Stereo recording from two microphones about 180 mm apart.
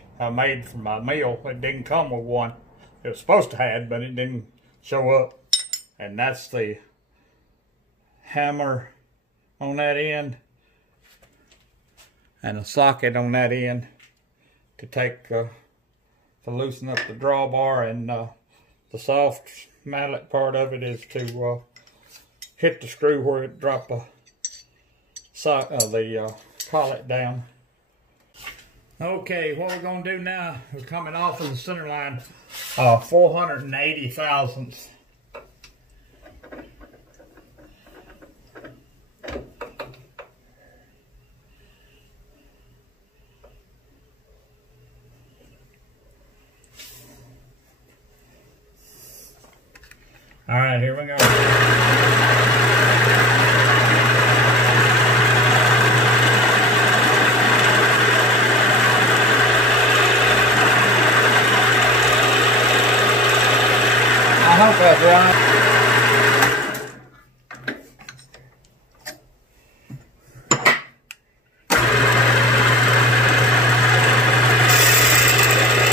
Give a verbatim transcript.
I made for my meal. It didn't come with one. It was supposed to have, but it didn't show up. And that's the hammer on that end and a socket on that end to take uh, to loosen up the drawbar, and uh, the soft mallet part of it is to uh, hit the screw where it drop a so uh, the uh, collet down. Okay, what we're going to do now, we're coming off of the center line, uh, four hundred eighty thousandths. All right, here we go. I hope that's right.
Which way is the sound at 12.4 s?
60° right (ahead or behind).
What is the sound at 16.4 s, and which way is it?
Speech, 45° right (ahead or behind).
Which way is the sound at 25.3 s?
50° right (ahead or behind).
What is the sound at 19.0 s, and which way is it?
Speech, 55° right (ahead or behind).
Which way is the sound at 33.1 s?
55° right (ahead or behind).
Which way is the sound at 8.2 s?
45° right (ahead or behind).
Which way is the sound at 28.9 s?
55° right (ahead or behind).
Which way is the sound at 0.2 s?
45° right (ahead or behind).